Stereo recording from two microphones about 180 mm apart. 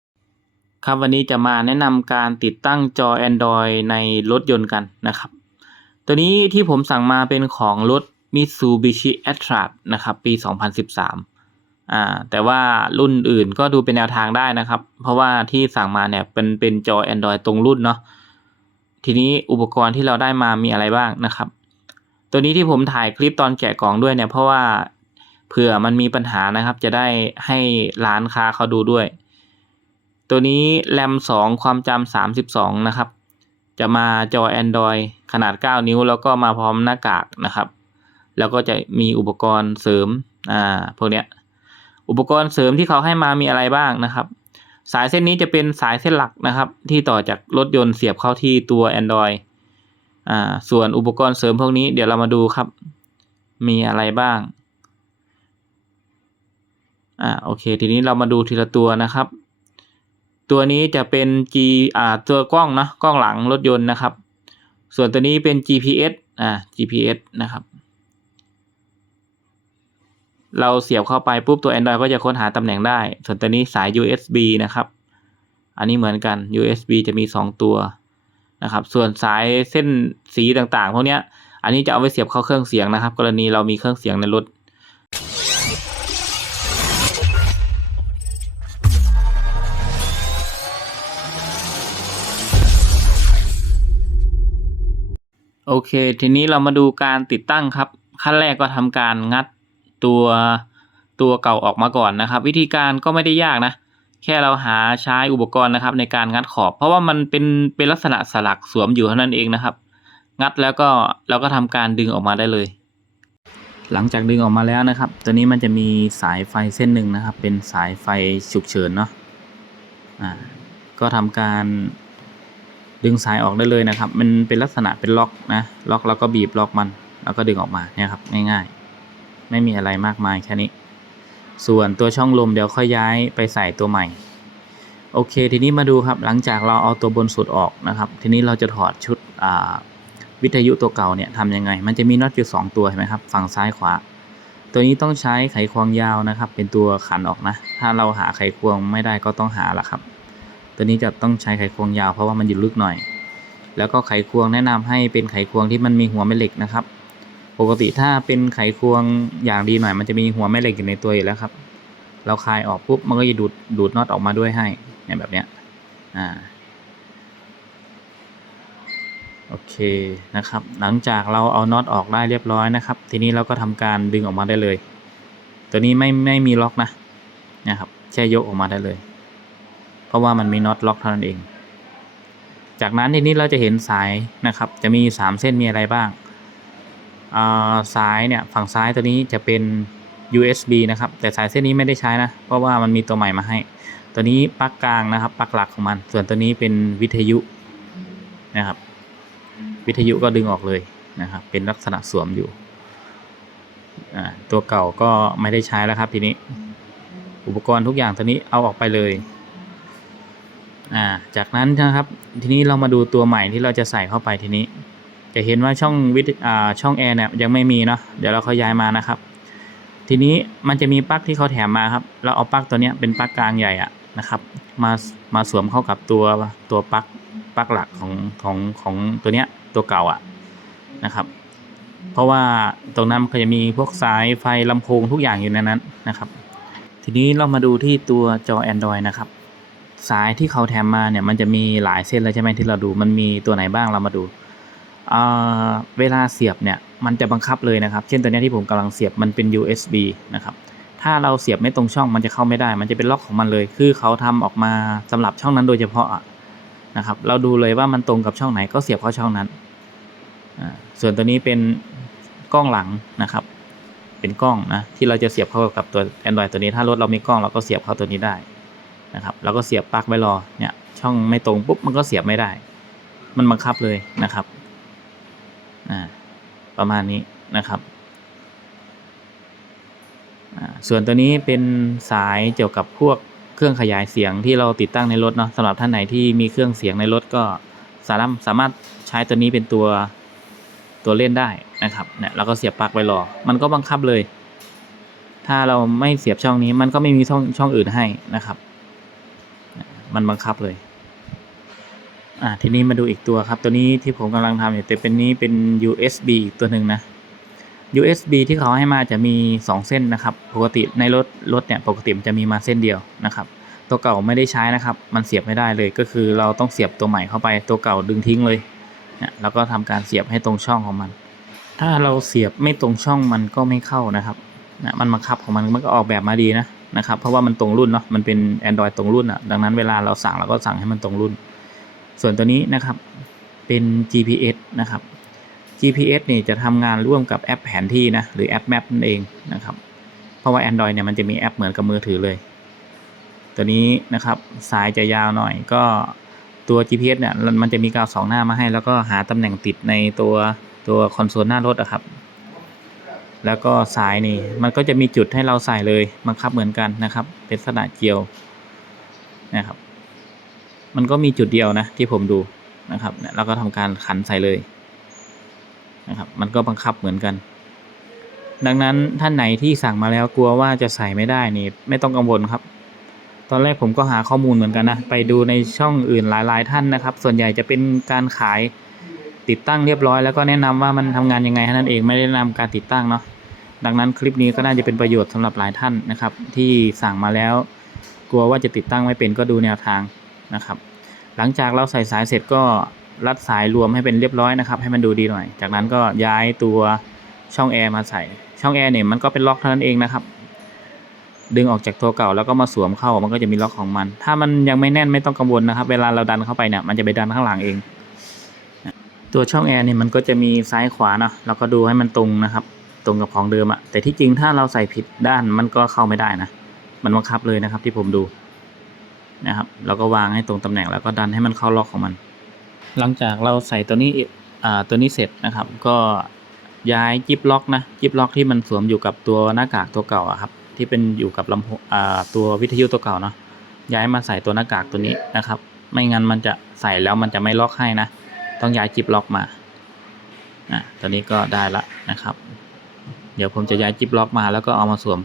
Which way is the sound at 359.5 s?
10° right (ahead or behind).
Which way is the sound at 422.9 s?
30° right (ahead or behind).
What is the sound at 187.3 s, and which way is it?
Speech, 15° right (ahead or behind).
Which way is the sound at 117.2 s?
20° right (ahead or behind).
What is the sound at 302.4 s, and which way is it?
Speech, 20° right (ahead or behind).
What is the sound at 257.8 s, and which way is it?
Speech, 15° right (ahead or behind).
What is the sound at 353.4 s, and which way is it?
Speech, 15° right (ahead or behind).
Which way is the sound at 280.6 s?
15° right (ahead or behind).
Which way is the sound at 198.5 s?
15° right (ahead or behind).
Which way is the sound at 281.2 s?
15° right (ahead or behind).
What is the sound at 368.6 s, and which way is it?
Speech, 10° right (ahead or behind).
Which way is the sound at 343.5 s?
15° right (ahead or behind).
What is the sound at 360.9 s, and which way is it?
Speech, 10° right (ahead or behind).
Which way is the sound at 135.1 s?
15° right (ahead or behind).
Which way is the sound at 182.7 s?
15° right (ahead or behind).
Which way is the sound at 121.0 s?
20° right (ahead or behind).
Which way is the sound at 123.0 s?
20° right (ahead or behind).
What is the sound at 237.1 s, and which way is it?
Speech, 30° right (ahead or behind).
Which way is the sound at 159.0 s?
10° right (ahead or behind).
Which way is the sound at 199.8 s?
10° right (ahead or behind).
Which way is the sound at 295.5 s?
10° right (ahead or behind).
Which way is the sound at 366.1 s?
10° right (ahead or behind).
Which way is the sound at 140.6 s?
20° right (ahead or behind).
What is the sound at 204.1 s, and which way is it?
Speech, 15° right (ahead or behind).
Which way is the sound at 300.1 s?
15° right (ahead or behind).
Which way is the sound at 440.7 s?
20° right (ahead or behind).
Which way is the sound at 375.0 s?
15° right (ahead or behind).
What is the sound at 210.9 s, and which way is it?
Speech, 20° right (ahead or behind).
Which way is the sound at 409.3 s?
25° right (ahead or behind).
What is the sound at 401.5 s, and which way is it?
Speech, 15° right (ahead or behind).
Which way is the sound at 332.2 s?
20° right (ahead or behind).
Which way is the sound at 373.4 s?
20° right (ahead or behind).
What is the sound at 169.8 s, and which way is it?
Speech, 15° right (ahead or behind).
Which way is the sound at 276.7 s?
15° right (ahead or behind).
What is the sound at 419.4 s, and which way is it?
Speech, 15° right (ahead or behind).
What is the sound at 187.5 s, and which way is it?
Speech, 15° right (ahead or behind).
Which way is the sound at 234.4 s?
15° right (ahead or behind).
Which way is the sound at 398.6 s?
15° right (ahead or behind).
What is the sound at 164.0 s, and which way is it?
Speech, 15° right (ahead or behind).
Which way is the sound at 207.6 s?
15° right (ahead or behind).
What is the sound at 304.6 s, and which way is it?
Speech, 15° right (ahead or behind).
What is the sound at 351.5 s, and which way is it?
Speech, 10° right (ahead or behind).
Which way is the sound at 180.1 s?
15° right (ahead or behind).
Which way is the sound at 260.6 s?
15° right (ahead or behind).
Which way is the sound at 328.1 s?
15° right (ahead or behind).